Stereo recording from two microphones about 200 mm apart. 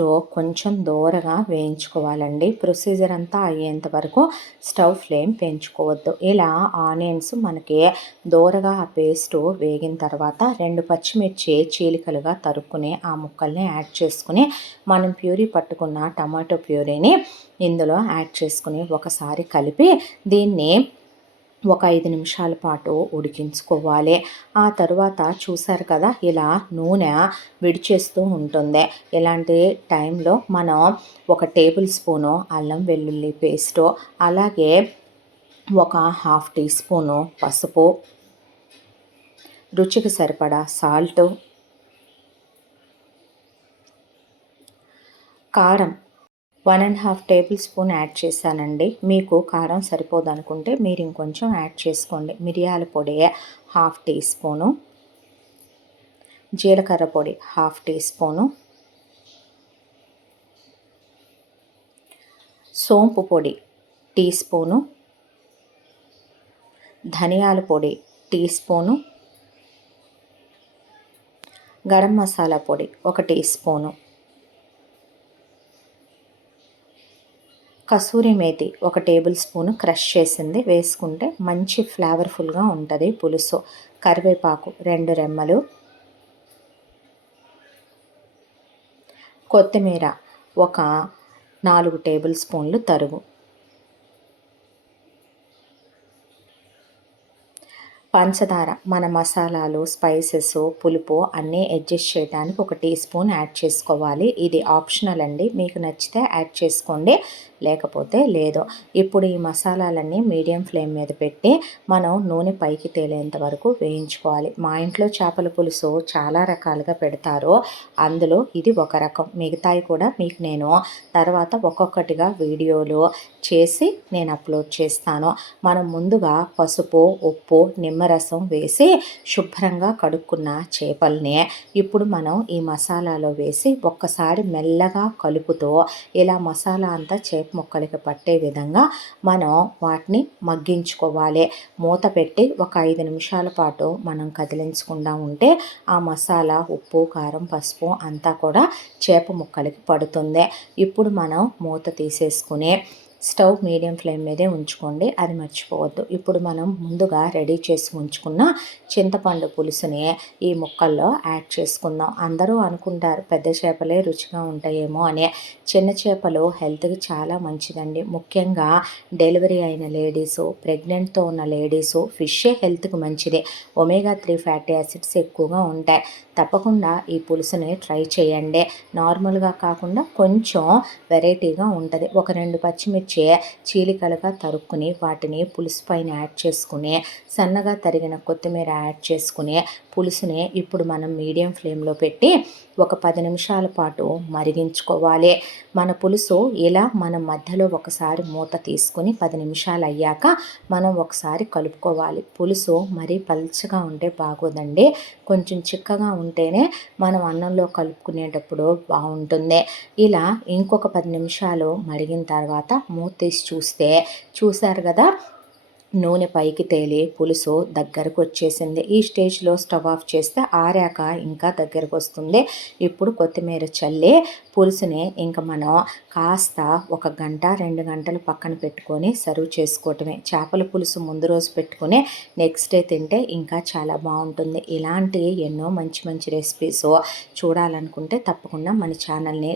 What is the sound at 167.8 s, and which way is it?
Speech, 35° right (ahead or behind).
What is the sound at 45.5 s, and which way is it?
Speech, 35° right (ahead or behind).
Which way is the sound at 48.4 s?
30° right (ahead or behind).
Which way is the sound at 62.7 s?
35° right (ahead or behind).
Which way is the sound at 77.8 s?
35° right (ahead or behind).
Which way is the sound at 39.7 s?
30° right (ahead or behind).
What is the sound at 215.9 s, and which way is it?
Speech, 35° right (ahead or behind).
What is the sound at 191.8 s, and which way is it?
Speech, 35° right (ahead or behind).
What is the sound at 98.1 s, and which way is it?
A woman's voice, 35° right (ahead or behind).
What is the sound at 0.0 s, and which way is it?
Speech, 35° right (ahead or behind).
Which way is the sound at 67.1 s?
35° right (ahead or behind).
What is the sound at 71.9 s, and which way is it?
Speech, 35° right (ahead or behind).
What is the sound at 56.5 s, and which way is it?
Speech, 35° right (ahead or behind).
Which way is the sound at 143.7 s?
35° right (ahead or behind).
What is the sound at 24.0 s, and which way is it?
Speech, 35° right (ahead or behind).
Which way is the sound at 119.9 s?
35° right (ahead or behind).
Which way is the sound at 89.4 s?
35° right (ahead or behind).